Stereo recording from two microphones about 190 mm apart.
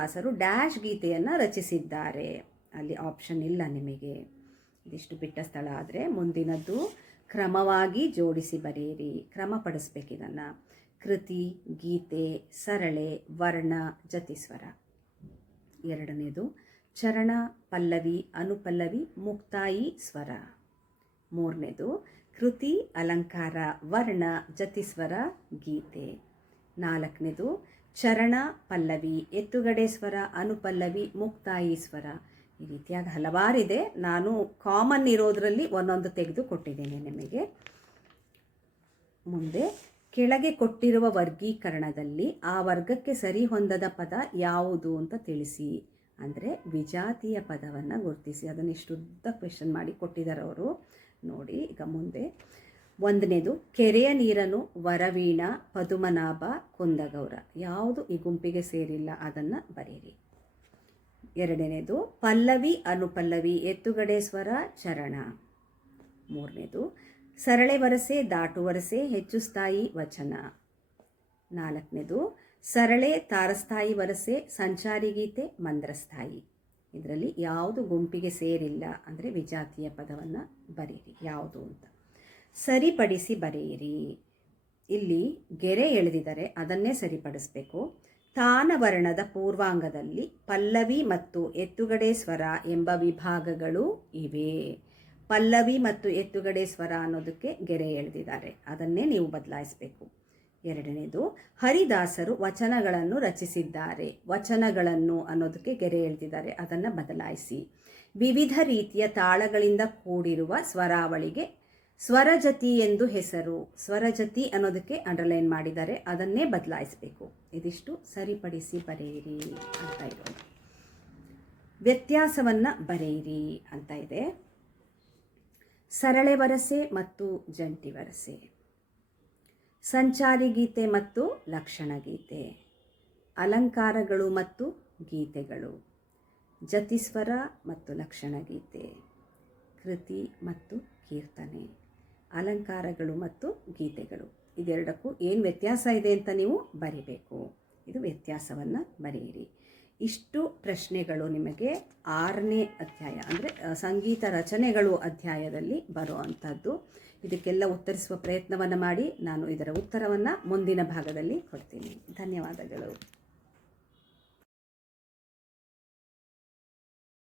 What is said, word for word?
ದಾಸರು ಡ್ಯಾಶ್ ಗೀತೆಯನ್ನು ರಚಿಸಿದ್ದಾರೆ. ಅಲ್ಲಿ ಆಪ್ಷನ್ ಇಲ್ಲ ನಿಮಗೆ. ಇದಿಷ್ಟು ಬಿಟ್ಟ ಸ್ಥಳ ಆದರೆ ಮುಂದಿನದ್ದು ಕ್ರಮವಾಗಿ ಜೋಡಿಸಿ ಬರೆಯಿರಿ. ಕ್ರಮಪಡಿಸ್ಬೇಕು ಇದನ್ನು. ಕೃತಿ, ಗೀತೆ, ಸರಳೆ, ವರ್ಣ, ಜತಿಸ್ವರ. ಎರಡನೇದು ಚರಣ, ಪಲ್ಲವಿ, ಅನುಪಲ್ಲವಿ, ಮುಕ್ತಾಯಿ ಸ್ವರ. ಮೂರನೇದು ಕೃತಿ, ಅಲಂಕಾರ, ವರ್ಣ, ಜತಿಸ್ವರ, ಗೀತೆ. ನಾಲ್ಕನೇದು ಚರಣ, ಪಲ್ಲವಿ, ಎತ್ತುಗಡೆ ಸ್ವರ, ಅನುಪಲ್ಲವಿ, ಮುಕ್ತಾಯಿ ಸ್ವರ. ಈ ರೀತಿಯಾದ ಹಲವಾರಿದೆ. ನಾನು ಕಾಮನ್ ಇರೋದರಲ್ಲಿ ಒಂದೊಂದು ತೆಗೆದು ಕೊಟ್ಟಿದ್ದೇನೆ ನಿಮಗೆ. ಮುಂದೆ ಕೆಳಗೆ ಕೊಟ್ಟಿರುವ ವರ್ಗೀಕರಣದಲ್ಲಿ ಆ ವರ್ಗಕ್ಕೆ ಸರಿ ಹೊಂದದ ಪದ ಯಾವುದು ಅಂತ ತಿಳಿಸಿ. ಅಂದರೆ ವಿಜಾತಿಯ ಪದವನ್ನು ಗುರುತಿಸಿ. ಅದನ್ನು ಇಷ್ಟುದ್ದ ಕ್ವೆಶ್ಚನ್ ಮಾಡಿ ಕೊಟ್ಟಿದ್ದಾರೆ ಅವರು. ನೋಡಿ ಈಗ ಮುಂದೆ ಒಂದನೇದು ಕೆರೆಯ ನೀರನ್ನು ವರವೀಣ, ಪದುಮನಾಭ, ಕುಂದಗೌರ. ಯಾವುದು ಈ ಗುಂಪಿಗೆ ಸೇರಿಲ್ಲ ಅದನ್ನು ಬರೀರಿ. ಎರಡನೇದು ಪಲ್ಲವಿ, ಅನುಪಲ್ಲವಿ, ಎತ್ತುಗಡೆ ಸ್ವರ, ಚರಣ. ಮೂರನೇದು ಸರಳೆ ವರಸೆ, ದಾಟು ವರಸೆ, ಹೆಚ್ಚು ಸ್ಥಾಯಿ ವಚನ. ನಾಲ್ಕನೇದು ಸರಳೆ, ತಾರಸ್ಥಾಯಿ ವರಸೆ, ಸಂಚಾರಿ ಗೀತೆ, ಮಂದ್ರಸ್ಥಾಯಿ. ಇದರಲ್ಲಿ ಯಾವುದು ಗುಂಪಿಗೆ ಸೇರಿಲ್ಲ ಅಂದರೆ ವಿಜಾತಿಯ ಪದವನ್ನು ಬರೀರಿ ಯಾವುದು ಅಂತ. ಸರಿಪಡಿಸಿ ಬರೆಯಿರಿ. ಇಲ್ಲಿ ಗೆರೆ ಎಳೆದಿದ್ದಾರೆ, ಅದನ್ನೇ ಸರಿಪಡಿಸಬೇಕು. ತಾನವರ್ಣದ ಪೂರ್ವಾಂಗದಲ್ಲಿ ಪಲ್ಲವಿ ಮತ್ತು ಎತ್ತುಗಡೆ ಸ್ವರ ಎಂಬ ವಿಭಾಗಗಳು ಇವೆ. ಪಲ್ಲವಿ ಮತ್ತು ಎತ್ತುಗಡೆ ಸ್ವರ ಅನ್ನೋದಕ್ಕೆ ಗೆರೆ ಎಳೆದಿದ್ದಾರೆ, ಅದನ್ನೇ ನೀವು ಬದಲಾಯಿಸಬೇಕು. ಎರಡನೇದು ಹರಿದಾಸರು ವಚನಗಳನ್ನು ರಚಿಸಿದ್ದಾರೆ. ವಚನಗಳನ್ನು ಅನ್ನೋದಕ್ಕೆ ಗೆರೆ ಎಳೆದಿದ್ದಾರೆ, ಅದನ್ನು ಬದಲಾಯಿಸಿ. ವಿವಿಧ ರೀತಿಯ ತಾಳಗಳಿಂದ ಕೂಡಿರುವ ಸ್ವರಾವಳಿಗೆ ಸ್ವರಜತಿ ಎಂದು ಹೆಸರು. ಸ್ವರಜತಿ ಅನ್ನೋದಕ್ಕೆ ಅಂಡರ್ಲೈನ್ ಮಾಡಿದ್ದಾರೆ, ಅದನ್ನೇ ಬದಲಾಯಿಸಬೇಕು. ಇದಿಷ್ಟು ಸರಿಪಡಿಸಿ ಬರೆಯಿರಿ ಅಂತ ಇರೋದು. ವ್ಯತ್ಯಾಸವನ್ನು ಬರೆಯಿರಿ ಅಂತ ಇದೆ. ಸರಳೆ ವರಸೆ ಮತ್ತು ಜಂಟಿ ವರಸೆ, ಸಂಚಾರಿ ಗೀತೆ ಮತ್ತು ಲಕ್ಷಣ ಗೀತೆ, ಅಲಂಕಾರಗಳು ಮತ್ತು ಗೀತೆಗಳು, ಜತಿಸ್ವರ ಮತ್ತು ಲಕ್ಷಣ ಗೀತೆ, ಕೃತಿ ಮತ್ತು ಕೀರ್ತನೆ, ಅಲಂಕಾರಗಳು ಮತ್ತು ಗೀತೆಗಳು. ಇದೆರಡಕ್ಕೂ ಏನು ವ್ಯತ್ಯಾಸ ಇದೆ ಅಂತ ನೀವು ಬರಿಬೇಕು. ಇದು ವ್ಯತ್ಯಾಸವನ್ನು ಬರೆಯಿರಿ. ಇಷ್ಟು ಪ್ರಶ್ನೆಗಳು ನಿಮಗೆ ಆರನೇ ಅಧ್ಯಾಯ ಅಂದರೆ ಸಂಗೀತ ರಚನೆಗಳು ಅಧ್ಯಾಯದಲ್ಲಿ ಬರುವಂಥದ್ದು. ಇದಕ್ಕೆಲ್ಲ ಉತ್ತರಿಸುವ ಪ್ರಯತ್ನವನ್ನು ಮಾಡಿ ನಾನು ಇದರ ಉತ್ತರವನ್ನು ಮುಂದಿನ ಭಾಗದಲ್ಲಿ ಕೊಡ್ತೀನಿ. ಧನ್ಯವಾದಗಳು.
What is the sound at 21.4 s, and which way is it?
A woman's voice, 15° left (ahead or behind).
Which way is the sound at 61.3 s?
10° left (ahead or behind).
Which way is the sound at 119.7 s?
20° right (ahead or behind).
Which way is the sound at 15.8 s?
10° left (ahead or behind).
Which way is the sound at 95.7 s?
15° left (ahead or behind).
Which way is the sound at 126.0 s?
15° left (ahead or behind).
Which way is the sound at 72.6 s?
10° left (ahead or behind).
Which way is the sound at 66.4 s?
10° left (ahead or behind).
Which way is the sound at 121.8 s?
15° left (ahead or behind).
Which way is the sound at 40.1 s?
10° left (ahead or behind).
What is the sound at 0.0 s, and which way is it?
A woman's voice, 10° left (ahead or behind).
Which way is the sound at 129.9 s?
15° left (ahead or behind).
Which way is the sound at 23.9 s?
10° left (ahead or behind).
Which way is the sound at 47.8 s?
15° left (ahead or behind).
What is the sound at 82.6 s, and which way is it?
A woman's voice, 10° left (ahead or behind).